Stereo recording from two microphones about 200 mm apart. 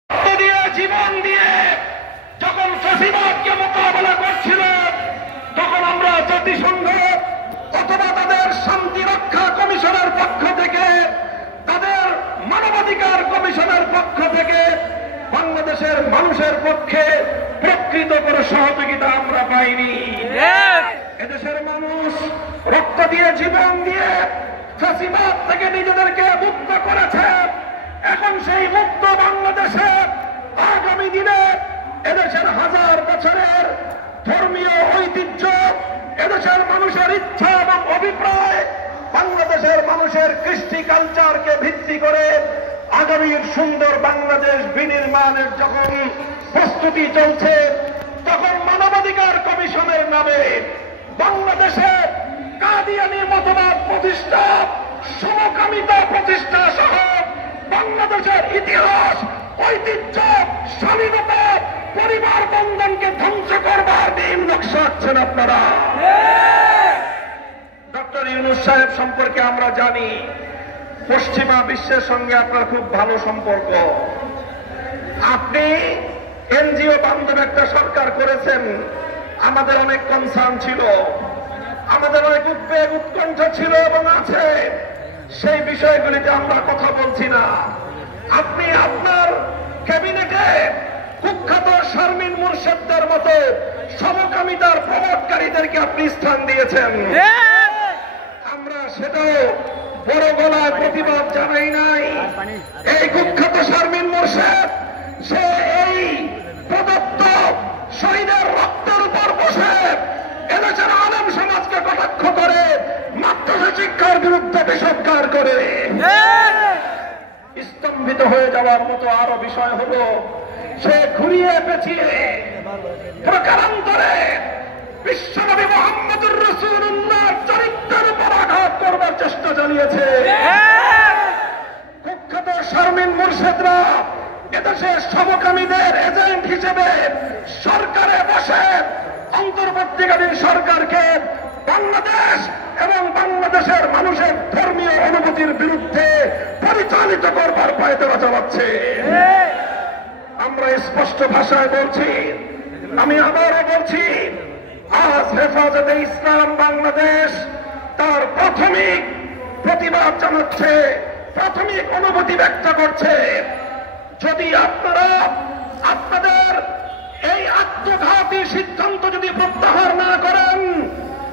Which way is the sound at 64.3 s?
55° right (ahead or behind).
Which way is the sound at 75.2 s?
60° right (ahead or behind).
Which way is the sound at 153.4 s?
55° right (ahead or behind).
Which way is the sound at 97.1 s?
Centre (ahead or behind).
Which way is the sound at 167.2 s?
55° right (ahead or behind).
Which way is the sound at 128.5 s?
55° right (ahead or behind).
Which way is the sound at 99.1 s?
55° right (ahead or behind).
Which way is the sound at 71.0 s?
60° right (ahead or behind).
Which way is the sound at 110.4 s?
55° right (ahead or behind).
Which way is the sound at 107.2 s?
55° right (ahead or behind).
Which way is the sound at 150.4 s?
50° right (ahead or behind).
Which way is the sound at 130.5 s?
10° right (ahead or behind).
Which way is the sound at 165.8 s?
55° right (ahead or behind).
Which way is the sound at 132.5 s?
55° right (ahead or behind).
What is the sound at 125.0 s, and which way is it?
Chuckle, 55° right (ahead or behind).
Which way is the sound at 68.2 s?
55° right (ahead or behind).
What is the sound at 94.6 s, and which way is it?
A man's voice, 55° right (ahead or behind).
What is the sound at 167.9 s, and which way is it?
A man's voice, 50° right (ahead or behind).